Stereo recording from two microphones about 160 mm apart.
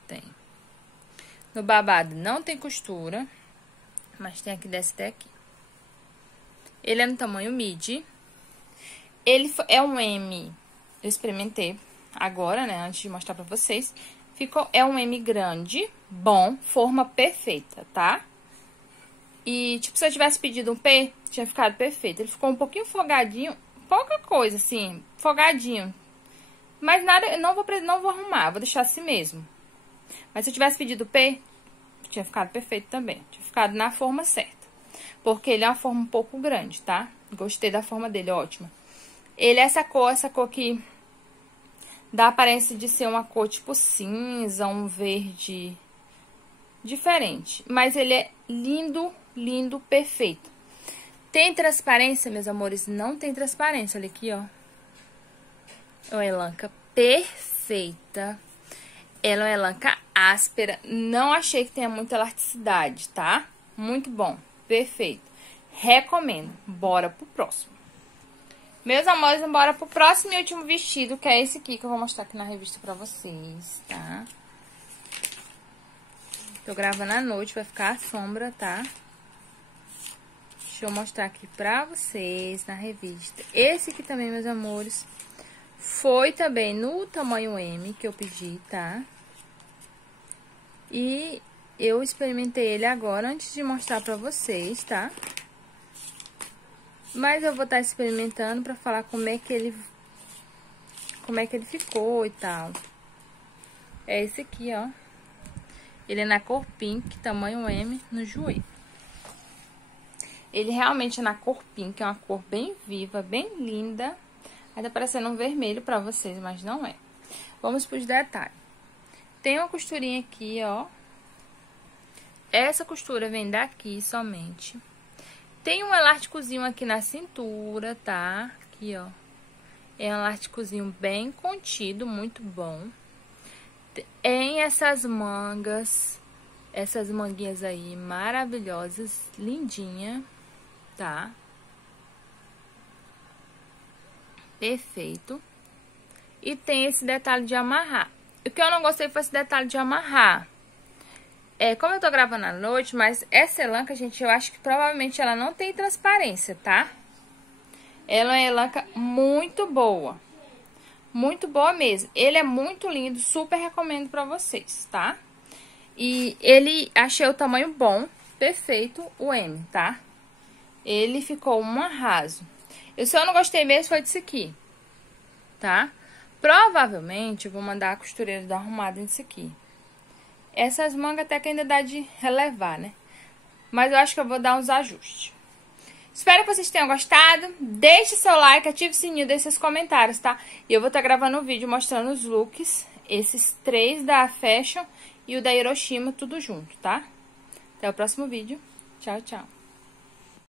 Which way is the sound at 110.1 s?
15° right (ahead or behind).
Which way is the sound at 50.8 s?
10° right (ahead or behind).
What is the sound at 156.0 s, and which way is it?
A woman's voice, centre (ahead or behind).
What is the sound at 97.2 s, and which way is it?
A woman's voice, 20° right (ahead or behind).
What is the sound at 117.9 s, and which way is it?
Speech, 20° right (ahead or behind).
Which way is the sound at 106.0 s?
Centre (ahead or behind).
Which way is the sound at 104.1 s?
5° left (ahead or behind).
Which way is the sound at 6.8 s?
5° left (ahead or behind).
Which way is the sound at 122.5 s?
Centre (ahead or behind).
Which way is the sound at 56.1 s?
5° left (ahead or behind).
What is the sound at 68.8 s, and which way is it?
A woman's voice, centre (ahead or behind).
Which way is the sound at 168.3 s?
25° right (ahead or behind).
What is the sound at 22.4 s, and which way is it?
A woman's voice, 5° right (ahead or behind).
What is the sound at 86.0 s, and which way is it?
A woman's voice, 20° right (ahead or behind).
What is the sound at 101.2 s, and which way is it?
Speech, 15° right (ahead or behind).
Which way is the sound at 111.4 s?
Centre (ahead or behind).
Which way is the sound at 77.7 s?
10° right (ahead or behind).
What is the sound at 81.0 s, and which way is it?
A woman's voice, 20° right (ahead or behind).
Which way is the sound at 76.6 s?
15° right (ahead or behind).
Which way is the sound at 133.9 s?
5° left (ahead or behind).